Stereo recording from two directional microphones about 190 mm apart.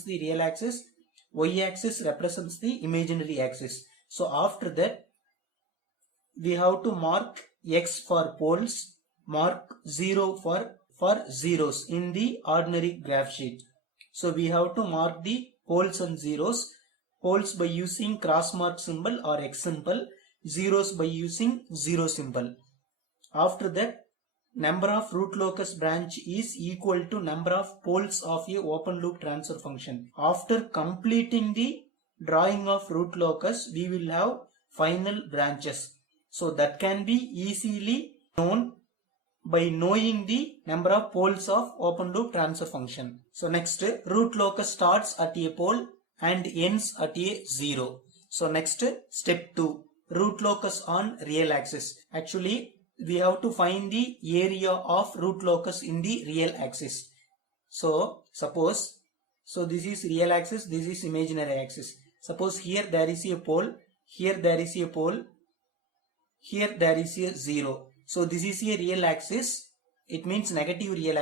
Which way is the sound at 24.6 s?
35° left (ahead or behind).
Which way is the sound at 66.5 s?
35° left (ahead or behind).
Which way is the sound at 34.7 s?
30° left (ahead or behind).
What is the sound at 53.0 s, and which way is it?
Speech, 35° left (ahead or behind).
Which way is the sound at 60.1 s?
35° left (ahead or behind).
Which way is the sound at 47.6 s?
30° left (ahead or behind).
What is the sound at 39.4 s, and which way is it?
Speech, 30° left (ahead or behind).